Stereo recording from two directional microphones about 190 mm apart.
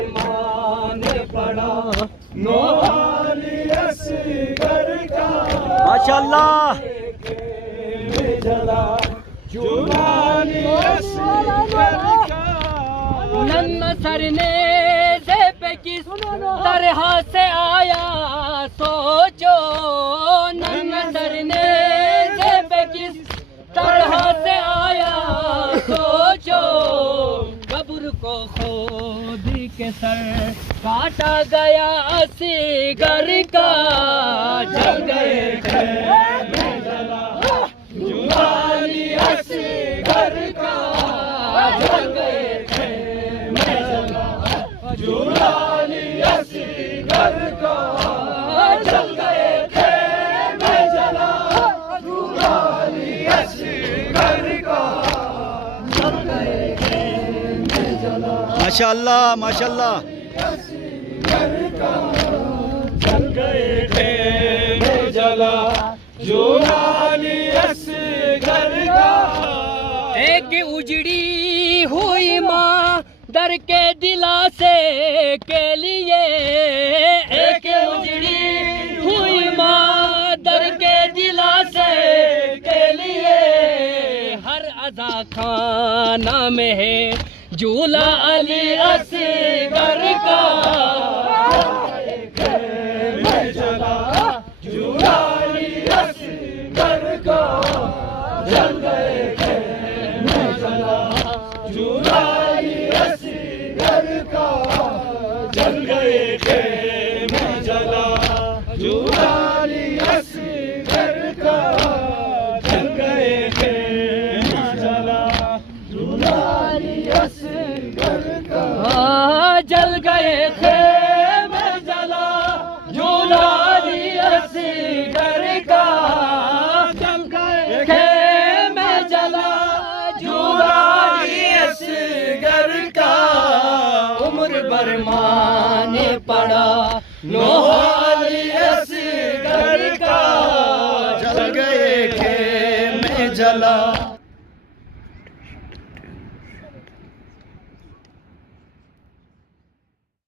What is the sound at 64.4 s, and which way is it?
Chant, 40° right (ahead or behind).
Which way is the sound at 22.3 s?
Centre (ahead or behind).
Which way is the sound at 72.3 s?
15° left (ahead or behind).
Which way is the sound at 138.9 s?
35° left (ahead or behind).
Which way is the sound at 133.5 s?
25° left (ahead or behind).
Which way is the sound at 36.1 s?
50° left (ahead or behind).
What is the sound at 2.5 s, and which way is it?
Chant, 50° right (ahead or behind).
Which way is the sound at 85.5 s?
Centre (ahead or behind).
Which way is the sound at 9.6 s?
35° right (ahead or behind).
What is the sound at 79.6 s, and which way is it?
Female singing, 15° right (ahead or behind).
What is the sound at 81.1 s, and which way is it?
Choir, 15° left (ahead or behind).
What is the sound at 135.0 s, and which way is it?
Music, 70° left (ahead or behind).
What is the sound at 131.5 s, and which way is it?
Chant, 65° left (ahead or behind).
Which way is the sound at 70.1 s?
50° left (ahead or behind).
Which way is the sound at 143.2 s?
90° left.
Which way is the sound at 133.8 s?
30° left (ahead or behind).